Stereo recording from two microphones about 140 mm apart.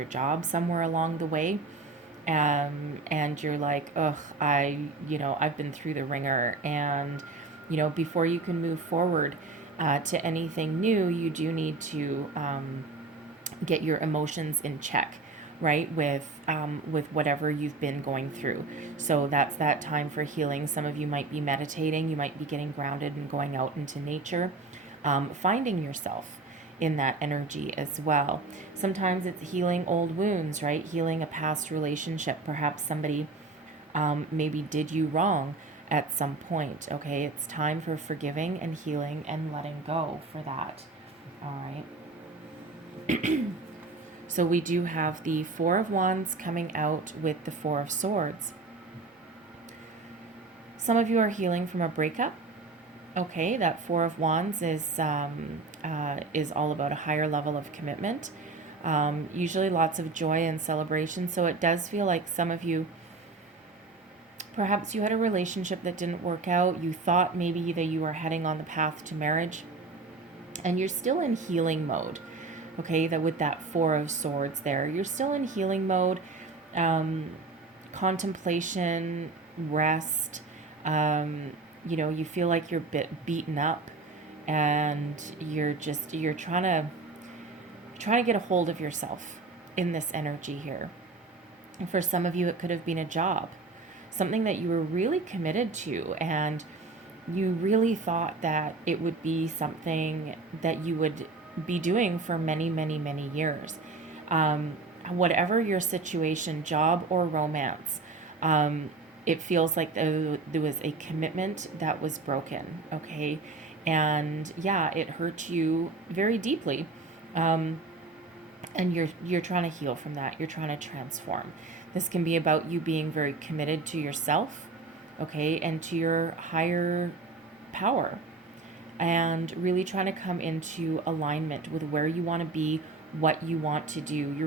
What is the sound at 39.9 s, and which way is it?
Speech, 45° right (ahead or behind).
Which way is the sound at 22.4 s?
65° right (ahead or behind).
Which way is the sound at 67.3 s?
60° right (ahead or behind).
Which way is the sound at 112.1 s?
60° right (ahead or behind).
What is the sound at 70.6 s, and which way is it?
A woman's voice, 60° right (ahead or behind).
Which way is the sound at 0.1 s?
65° right (ahead or behind).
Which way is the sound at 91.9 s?
60° right (ahead or behind).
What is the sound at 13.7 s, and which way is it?
A woman's voice, 60° right (ahead or behind).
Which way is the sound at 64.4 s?
60° right (ahead or behind).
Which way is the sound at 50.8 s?
60° right (ahead or behind).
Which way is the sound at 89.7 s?
65° right (ahead or behind).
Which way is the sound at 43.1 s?
60° right (ahead or behind).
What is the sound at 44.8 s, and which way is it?
A woman's voice, 70° right (ahead or behind).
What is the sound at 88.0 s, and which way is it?
A woman's voice, 60° right (ahead or behind).